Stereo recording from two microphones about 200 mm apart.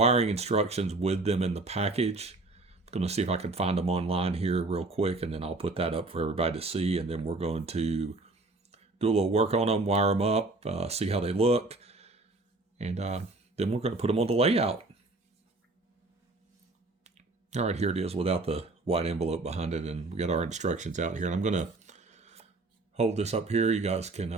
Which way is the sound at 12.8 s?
35° right (ahead or behind).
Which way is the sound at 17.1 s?
35° right (ahead or behind).